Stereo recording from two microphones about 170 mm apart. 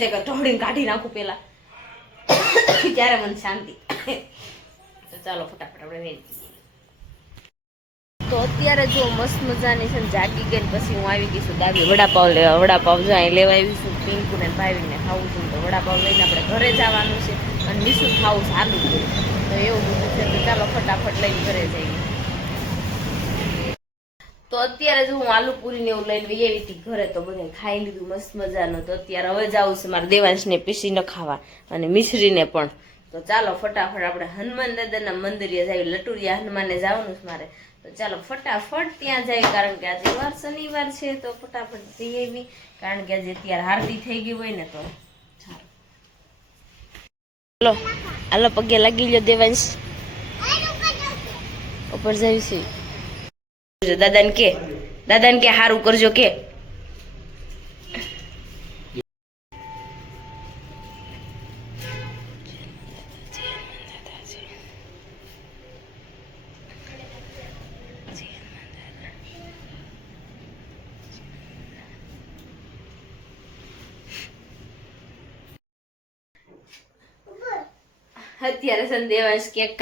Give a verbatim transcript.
ઢોળીને કાઢી નાખું પેલા ત્યારે મને શાંતિ. તો ચાલો ફટાફટ આપણે વેચી. તો અત્યારે જો મસ્ત મજાની છે જાગી ગઈ પછી હું આવી ગઈ છું દાદી વડાપાવ લેવા. વડાપાવ જો અહીં લેવા આવી છું પિંકુ ને ભાવીને ખાવું છું. તો વડાપાવ લઈને આપણે ઘરે જવાનું છે અને નિશુન ખાવું સારું છે. તો એવું બધું છે. તો ચાલો ફટાફટ લઈને ઘરે જઈએ. તો અત્યારે જો હું આલુ પૂરી ને એવું લઈને વહી આવી હતી ઘરે. તો બધે ખાઈ લીધું મસ્ત મજાનું. તો અત્યારે હવે જવું છે મારે દેવાંશને પીસીને ખાવા અને મિશ્રીને પણ. તો ચાલો ફટાફટ આપણે હનુમાન દાદાના મંદિરે જઈએ. લટુરિયા હનુમાનને જવાનું છે મારે. તો ચાલો ફટાફટ ત્યાં જાય કારણ કે આજે વાર શનિવાર છે. તો ફટાફટ જઈ આવી કારણ કે આજે અત્યારે હારદી થઈ ગઈ હોય ને. તો ચાલો હાલો પગે લાગી લો દેવાંશ. ઉપર જઈશું દાદાને કે દાદાને કે સારું કરજો કે. અત્યારે સંદેવાંશ કેક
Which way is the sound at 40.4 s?
Centre (ahead or behind).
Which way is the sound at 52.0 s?
25° left (ahead or behind).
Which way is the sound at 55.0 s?
10° left (ahead or behind).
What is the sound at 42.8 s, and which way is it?
A woman's voice, 5° left (ahead or behind).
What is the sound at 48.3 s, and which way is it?
Speech, 10° left (ahead or behind).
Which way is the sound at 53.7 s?
Centre (ahead or behind).